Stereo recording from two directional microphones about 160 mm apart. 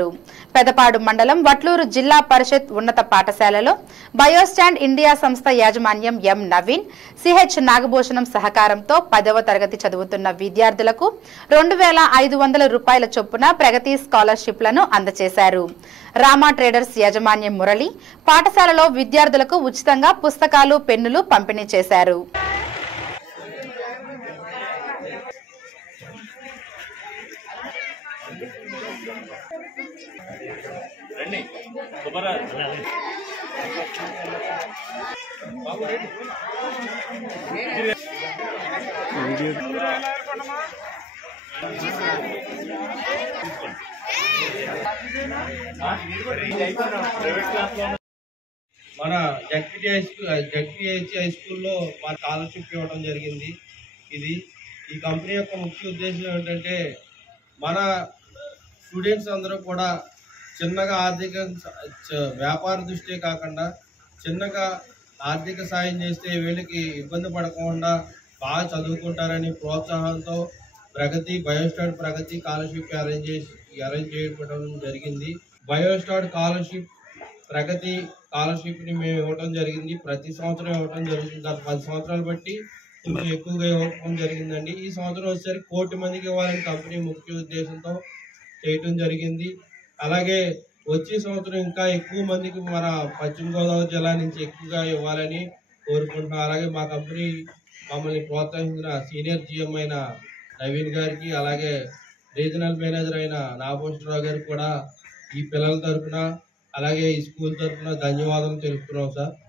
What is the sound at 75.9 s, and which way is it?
A man's voice, 5° right (ahead or behind).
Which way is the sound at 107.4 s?
45° right (ahead or behind).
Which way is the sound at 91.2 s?
5° right (ahead or behind).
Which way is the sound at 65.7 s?
5° right (ahead or behind).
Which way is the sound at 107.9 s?
5° right (ahead or behind).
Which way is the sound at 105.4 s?
5° right (ahead or behind).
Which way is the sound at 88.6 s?
5° right (ahead or behind).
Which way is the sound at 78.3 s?
5° right (ahead or behind).